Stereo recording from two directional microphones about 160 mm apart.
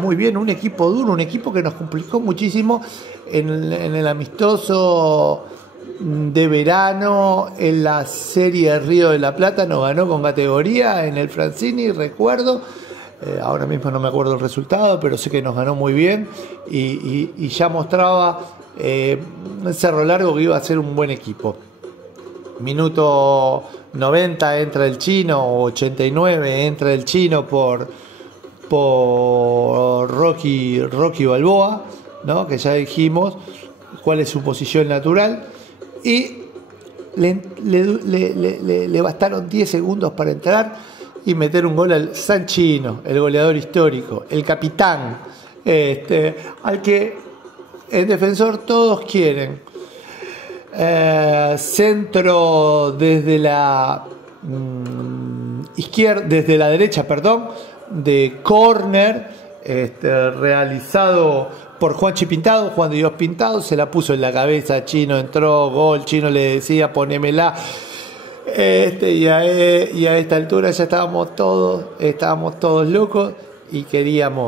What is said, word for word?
Muy bien, un equipo duro, un equipo que nos complicó muchísimo en el, en el amistoso de verano, en la serie Río de la Plata, nos ganó con categoría en el Francini, recuerdo, eh, ahora mismo no me acuerdo el resultado, pero sé que nos ganó muy bien y, y, y ya mostraba eh, Cerro Largo que iba a ser un buen equipo. Minuto noventa entra el chino, ochenta y nueve entra el chino por... por Rocky, Rocky Balboa, ¿no? Que ya dijimos cuál es su posición natural, y le, le, le, le, le bastaron diez segundos para entrar y meter un gol al Sanchino, el goleador histórico, el capitán, este, al que en Defensor todos quieren. Eh, centro desde la mmm, izquierda, desde la derecha, perdón, de córner, este, realizado por Juanchi Pintado. Juan de Dios Pintado se la puso en la cabeza, Chino entró, gol, Chino le decía ponémela, este, y, a, y a esta altura ya estábamos todos, estábamos todos locos y queríamos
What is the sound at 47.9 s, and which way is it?
Speech, 30° right (ahead or behind).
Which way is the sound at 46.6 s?
45° right (ahead or behind).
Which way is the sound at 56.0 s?
35° right (ahead or behind).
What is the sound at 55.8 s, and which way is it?
Speech, 35° right (ahead or behind).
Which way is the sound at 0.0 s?
15° right (ahead or behind).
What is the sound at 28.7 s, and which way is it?
Mantra, 45° right (ahead or behind).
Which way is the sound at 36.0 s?
40° right (ahead or behind).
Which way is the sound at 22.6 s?
25° right (ahead or behind).